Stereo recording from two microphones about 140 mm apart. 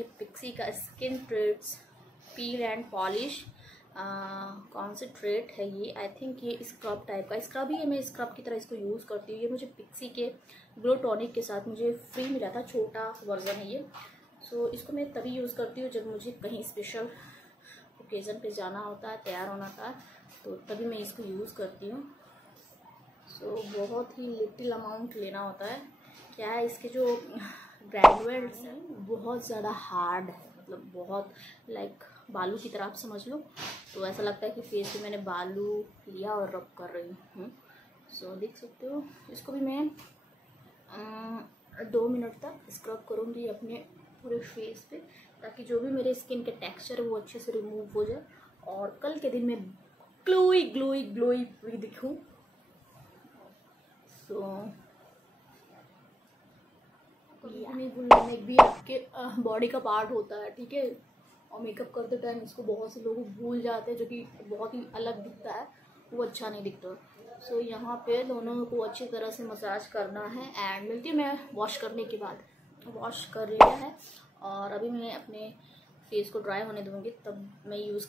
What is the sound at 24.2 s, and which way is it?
A woman's voice, 25° left (ahead or behind).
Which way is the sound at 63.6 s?
10° left (ahead or behind).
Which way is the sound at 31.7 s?
10° left (ahead or behind).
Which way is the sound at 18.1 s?
15° left (ahead or behind).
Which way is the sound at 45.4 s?
10° left (ahead or behind).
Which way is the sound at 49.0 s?
15° left (ahead or behind).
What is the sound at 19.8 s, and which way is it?
Speech, 10° left (ahead or behind).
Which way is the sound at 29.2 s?
10° left (ahead or behind).